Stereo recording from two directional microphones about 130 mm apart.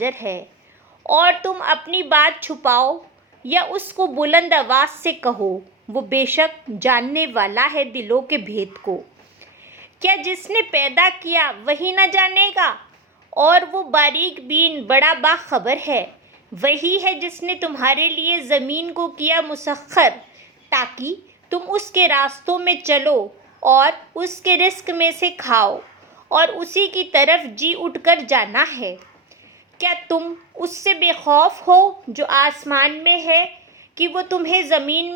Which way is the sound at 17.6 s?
20° right (ahead or behind).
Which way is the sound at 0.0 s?
20° right (ahead or behind).